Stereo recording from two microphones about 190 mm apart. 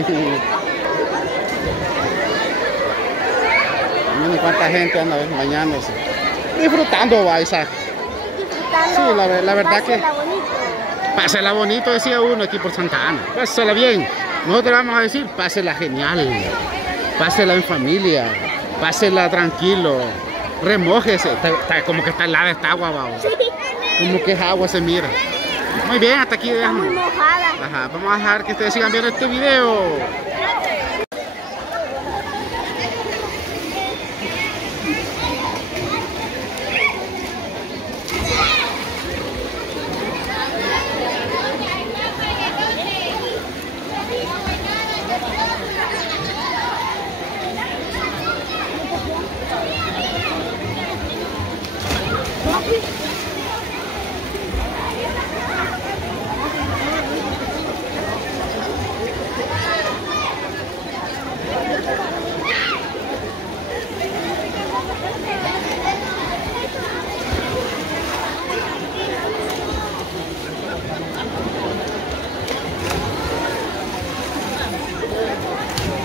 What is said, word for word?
Miren cuánta gente anda bañándose. Disfrutando paisaje. Disfrutando. Sí, la, la verdad que... Pásela bonito, decía uno aquí por Santa Ana. Pásela bien. Nosotros vamos a decir, pásela genial. Pásela en familia. Pásela tranquilo. Remójese. Está, está, como que está helada esta agua, vamos. Como que es agua, se mira. Muy bien, hasta aquí dejamos. Está muy mojada. Ajá, vamos a dejar que ustedes sigan viendo este video.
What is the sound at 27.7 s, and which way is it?
Speech, centre (ahead or behind).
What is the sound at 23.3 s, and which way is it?
Children playing, 65° right (ahead or behind).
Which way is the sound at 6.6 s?
Centre (ahead or behind).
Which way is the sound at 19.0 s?
Centre (ahead or behind).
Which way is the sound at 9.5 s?
Centre (ahead or behind).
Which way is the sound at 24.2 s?
10° right (ahead or behind).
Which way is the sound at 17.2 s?
10° right (ahead or behind).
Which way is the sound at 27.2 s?
15° right (ahead or behind).